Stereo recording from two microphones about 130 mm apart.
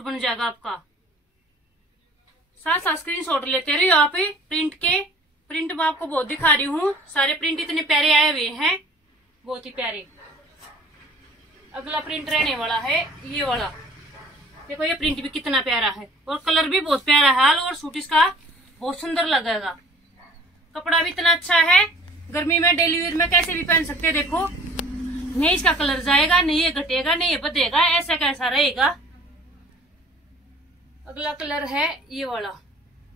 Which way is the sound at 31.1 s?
5° right (ahead or behind).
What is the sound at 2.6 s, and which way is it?
A woman's voice, 15° left (ahead or behind).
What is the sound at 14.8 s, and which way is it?
A woman's voice, centre (ahead or behind).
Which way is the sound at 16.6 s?
Centre (ahead or behind).